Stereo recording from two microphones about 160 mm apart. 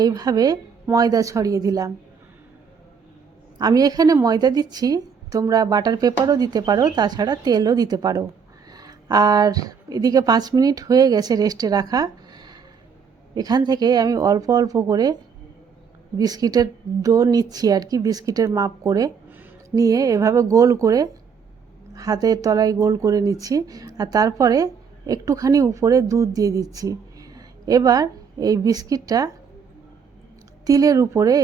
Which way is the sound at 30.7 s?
20° right (ahead or behind).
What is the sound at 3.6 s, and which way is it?
A woman's voice, 25° right (ahead or behind).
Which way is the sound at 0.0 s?
25° right (ahead or behind).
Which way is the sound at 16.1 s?
25° right (ahead or behind).